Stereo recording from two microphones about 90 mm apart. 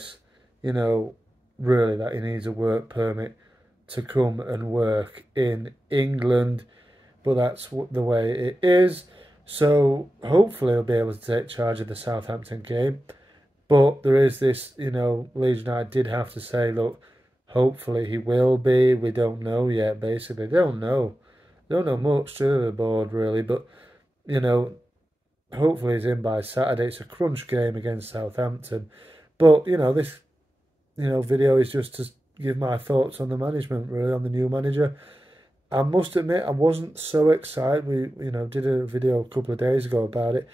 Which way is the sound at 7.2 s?
75° right (ahead or behind).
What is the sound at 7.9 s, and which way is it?
Speech, 65° right (ahead or behind).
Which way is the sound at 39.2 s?
85° right.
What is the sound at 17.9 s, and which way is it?
Speech, 75° right (ahead or behind).